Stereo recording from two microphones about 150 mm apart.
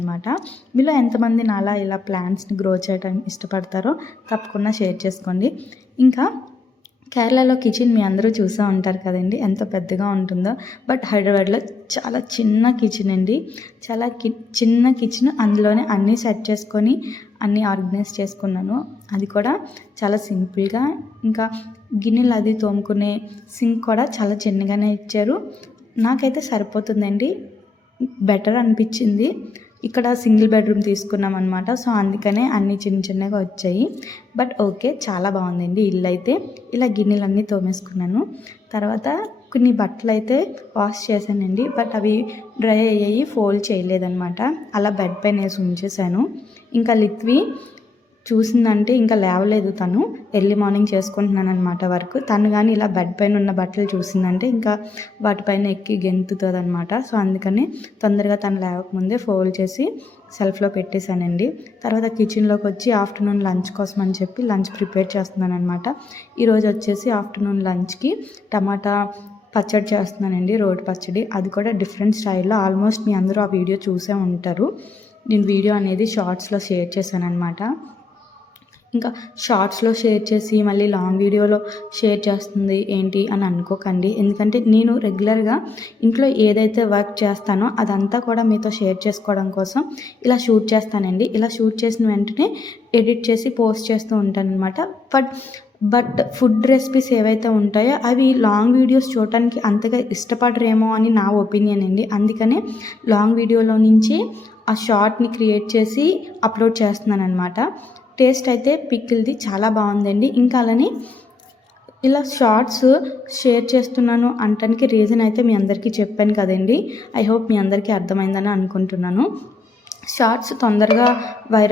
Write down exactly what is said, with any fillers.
అనమాట. మీలో ఎంతమంది నాలా ఇలా ప్లాంట్స్ని గ్రో చేయడం ఇష్టపడతారో తప్పకుండా షేర్ చేసుకోండి. ఇంకా కేరళలో కిచెన్ మీ అందరూ చూసే ఉంటారు కదండి, ఎంత పెద్దగా ఉంటుందో. బట్ హైదరాబాద్లో చాలా చిన్న కిచెన్ అండి, చాలా కి చిన్న కిచెన్. అందులోనే అన్నీ సెట్ చేసుకొని అన్నీ ఆర్గనైజ్ చేసుకున్నాను. అది కూడా చాలా సింపుల్గా. ఇంకా గిన్నెలు అది తోముకునే సింక్ కూడా చాలా చిన్నగానే ఇచ్చారు. నాకైతే సరిపోతుందండి, బెటర్ అనిపించింది. ఇక్కడ సింగిల్ బెడ్రూమ్ తీసుకున్నాం అనమాట, సో అందుకనే అన్నీ చిన్న చిన్నగా వచ్చాయి. బట్ ఓకే, చాలా బాగుందండి ఇల్లు అయితే. ఇలా గిన్నెలన్నీ తోమేసుకున్నాను. తర్వాత కొన్ని బట్టలు అయితే వాష్ చేశానండి, బట్ అవి డ్రై అయ్యాయి, ఫోల్డ్ చేయలేదన్నమాట. అలా బెడ్ పైన వేసి ఉంచేసాను. ఇంకా లిత్వి చూసిందంటే ఇంకా లేవలేదు, తను ఎర్లీ మార్నింగ్ చేసుకుంటున్నాను అనమాట వర్క్. తను కానీ ఇలా బెడ్ పైన ఉన్న బట్టలు చూసిందంటే ఇంకా వాటిపైన ఎక్కి గెంతుతుంది అనమాట. సో అందుకని తొందరగా తను లేవకముందే ఫోల్డ్ చేసి సెల్ఫ్లో పెట్టేశానండి. తర్వాత కిచెన్లోకి వచ్చి ఆఫ్టర్నూన్ లంచ్ కోసం అని చెప్పి లంచ్ ప్రిపేర్ చేస్తున్నాను అనమాట. ఈరోజు వచ్చేసి ఆఫ్టర్నూన్ లంచ్కి టమాటా పచ్చడి చేస్తున్నానండి, రోటి పచ్చడి. అది కూడా డిఫరెంట్ స్టైల్లో. ఆల్మోస్ట్ మీ అందరూ ఆ వీడియో చూసే ఉంటారు. నేను వీడియో అనేది షార్ట్స్లో షేర్ చేశాను అనమాట. ఇంకా షార్ట్స్లో షేర్ చేసి మళ్ళీ లాంగ్ వీడియోలో షేర్ చేస్తుంది ఏంటి అని అనుకోకండి. ఎందుకంటే నేను రెగ్యులర్గా ఇంట్లో ఏదైతే వర్క్ చేస్తానో అదంతా కూడా మీతో షేర్ చేసుకోవడం కోసం ఇలా షూట్ చేస్తానండి. ఇలా షూట్ చేసిన వెంటనే ఎడిట్ చేసి పోస్ట్ చేస్తూ ఉంటాను అనమాట. బట్ బట్ ఫుడ్ రెసిపీస్ ఏవైతే ఉంటాయో అవి లాంగ్ వీడియోస్ చూడటానికి అంతగా ఇష్టపడరేమో అని నా ఒపీనియన్ అండి. అందుకనే లాంగ్ వీడియోలో నుంచి ఆ షార్ట్ని క్రియేట్ చేసి అప్లోడ్ చేస్తున్నాను అనమాట. టేస్ట్ అయితే పికిల్ది చాలా బాగుందండి. ఇంకా అలానే ఇలా షార్ట్స్ షేర్ చేస్తున్నాను అంటానికి రీజన్ అయితే మీ అందరికీ చెప్పాను కదండి. ఐ హోప్ మీ అందరికీ అర్థమైందని అనుకుంటున్నాను. షార్ట్స్ తొందరగా వైరల్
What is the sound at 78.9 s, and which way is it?
A woman's voice, 25° left (ahead or behind).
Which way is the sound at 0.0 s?
20° left (ahead or behind).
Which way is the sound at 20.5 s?
25° left (ahead or behind).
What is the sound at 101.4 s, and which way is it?
A woman's voice, 25° left (ahead or behind).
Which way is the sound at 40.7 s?
20° left (ahead or behind).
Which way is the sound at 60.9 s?
25° left (ahead or behind).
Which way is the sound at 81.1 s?
25° left (ahead or behind).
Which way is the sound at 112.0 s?
20° left (ahead or behind).